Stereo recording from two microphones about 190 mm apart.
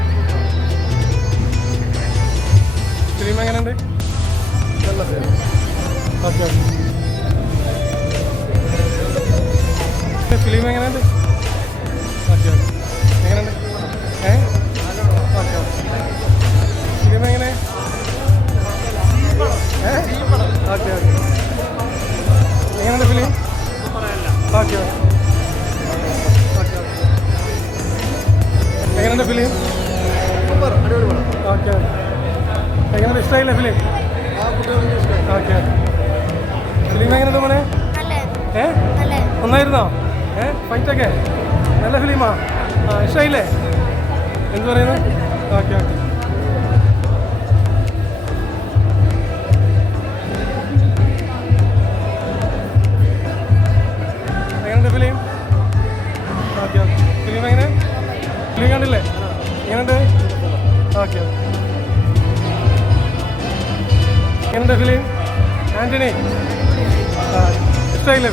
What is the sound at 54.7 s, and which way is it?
Music, centre (ahead or behind).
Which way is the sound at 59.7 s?
15° left (ahead or behind).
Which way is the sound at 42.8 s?
Centre (ahead or behind).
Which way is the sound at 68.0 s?
5° left (ahead or behind).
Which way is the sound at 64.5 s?
5° left (ahead or behind).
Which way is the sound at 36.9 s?
20° right (ahead or behind).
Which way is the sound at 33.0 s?
15° left (ahead or behind).